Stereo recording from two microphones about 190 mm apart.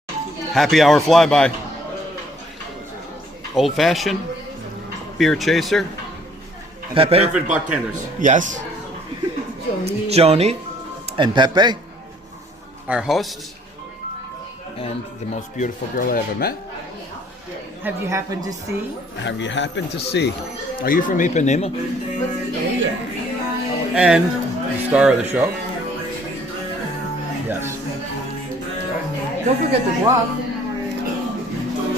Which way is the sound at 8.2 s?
40° right (ahead or behind).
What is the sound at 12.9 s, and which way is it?
A man's voice, centre (ahead or behind).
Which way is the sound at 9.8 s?
35° right (ahead or behind).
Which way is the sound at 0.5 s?
Centre (ahead or behind).